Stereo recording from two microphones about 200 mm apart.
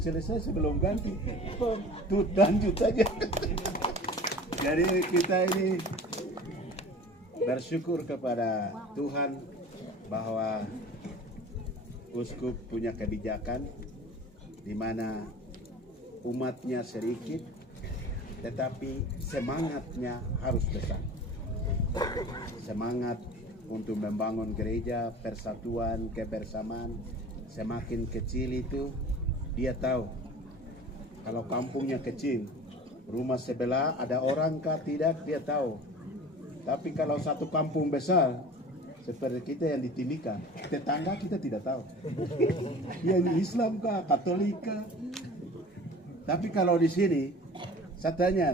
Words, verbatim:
Selesai sebelum ganti, tuh lanjut saja. Jadi kita ini bersyukur kepada Tuhan bahwa uskup punya kebijakan di mana umatnya sedikit, tetapi semangatnya harus besar. Semangat untuk membangun gereja, persatuan, kebersamaan semakin kecil itu. Dia tahu kalau kampungnya kecil, rumah sebelah ada orang kah tidak, dia tahu. Tapi kalau satu kampung besar seperti kita yang di Timika, tetangga kita tidak tahu. Dia ini Islam kah, Katolik kah? Tapi kalau di sini, saya tanya,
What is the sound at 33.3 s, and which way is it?
Speech, 50° left (ahead or behind).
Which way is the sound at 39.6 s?
50° left (ahead or behind).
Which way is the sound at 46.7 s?
50° left (ahead or behind).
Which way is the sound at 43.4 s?
50° left (ahead or behind).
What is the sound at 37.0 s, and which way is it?
Speech, 55° left (ahead or behind).